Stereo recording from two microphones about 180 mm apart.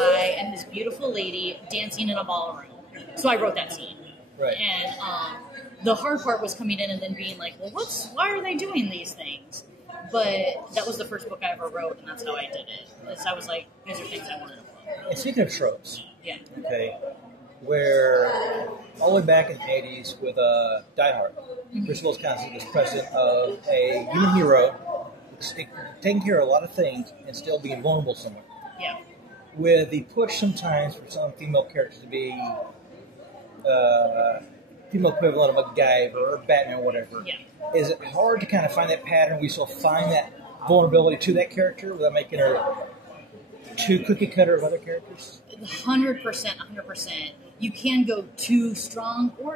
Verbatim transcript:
guy and his beautiful lady dancing in a ballroom. So I wrote that scene. Right. And um, the hard part was coming in and then being like, well, what's, why are they doing these things? But that was the first book I ever wrote, and that's how I did it. Because I was like, these are things I wanted to book. And speaking of tropes, yeah. Okay, where all the way back in the eighties with uh, Die Hard, mm-hmm. Bruce Willis concept was president of a human hero taking care of a lot of things and still being vulnerable somewhere. Yeah. With the push sometimes for some female characters to be uh, female equivalent of MacGyver or Batman or whatever. Yeah. Is it hard to kind of find that pattern where you still find that vulnerability to that character without making her too cookie cutter of other characters? one hundred percent, one hundred percent. You can go too strong or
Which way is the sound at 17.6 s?
65° right (ahead or behind).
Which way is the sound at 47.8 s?
5° right (ahead or behind).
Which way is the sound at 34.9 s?
60° right (ahead or behind).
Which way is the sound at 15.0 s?
60° right (ahead or behind).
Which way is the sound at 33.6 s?
65° right (ahead or behind).